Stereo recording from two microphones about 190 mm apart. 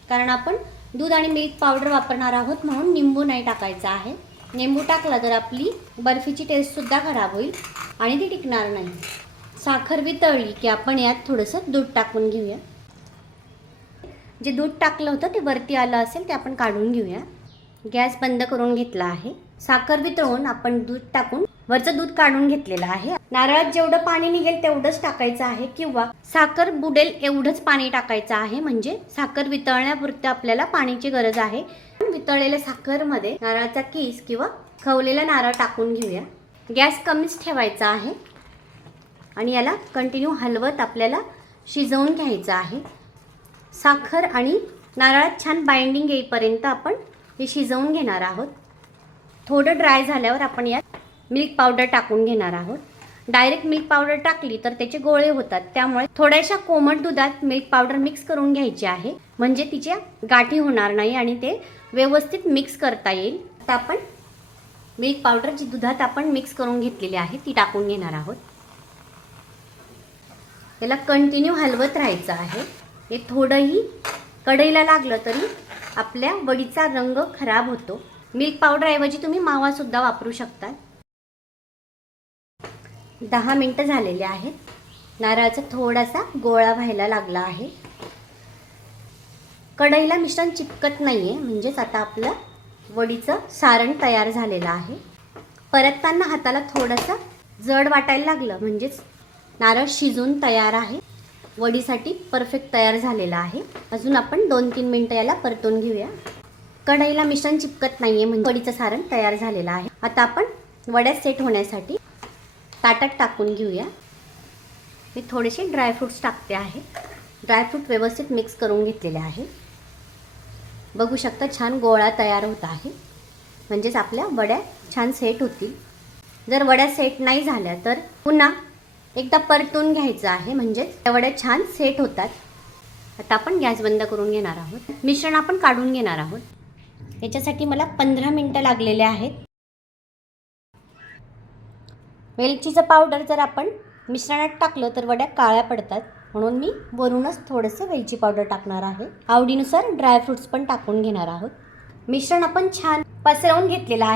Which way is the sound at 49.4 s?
15° right (ahead or behind).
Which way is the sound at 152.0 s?
10° right (ahead or behind).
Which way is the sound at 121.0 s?
20° right (ahead or behind).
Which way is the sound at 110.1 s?
15° right (ahead or behind).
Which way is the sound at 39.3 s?
10° right (ahead or behind).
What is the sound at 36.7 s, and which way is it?
A woman's voice, 5° right (ahead or behind).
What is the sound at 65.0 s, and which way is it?
A woman's voice, 25° right (ahead or behind).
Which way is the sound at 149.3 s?
30° right (ahead or behind).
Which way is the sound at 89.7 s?
10° right (ahead or behind).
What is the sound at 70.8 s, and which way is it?
Speech, 15° right (ahead or behind).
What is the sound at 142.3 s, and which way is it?
A woman's voice, 15° right (ahead or behind).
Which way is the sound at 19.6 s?
15° left (ahead or behind).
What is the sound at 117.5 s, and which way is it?
A woman's voice, 20° right (ahead or behind).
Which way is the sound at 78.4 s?
Centre (ahead or behind).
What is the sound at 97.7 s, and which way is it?
A woman's voice, 15° right (ahead or behind).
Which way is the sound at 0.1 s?
30° right (ahead or behind).